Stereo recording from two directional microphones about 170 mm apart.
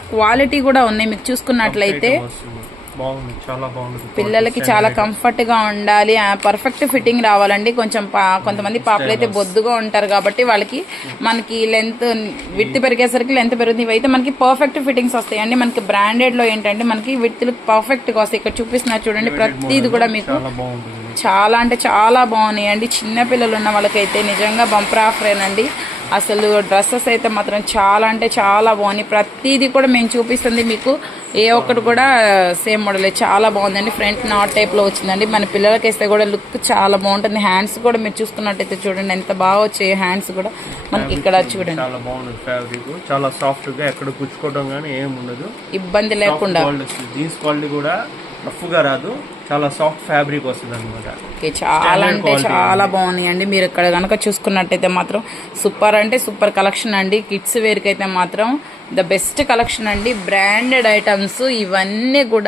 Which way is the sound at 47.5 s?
20° right (ahead or behind).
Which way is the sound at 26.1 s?
5° right (ahead or behind).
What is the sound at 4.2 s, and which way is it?
Speech, centre (ahead or behind).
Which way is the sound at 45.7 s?
5° right (ahead or behind).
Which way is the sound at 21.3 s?
5° right (ahead or behind).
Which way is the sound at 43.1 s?
10° right (ahead or behind).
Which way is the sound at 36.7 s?
10° right (ahead or behind).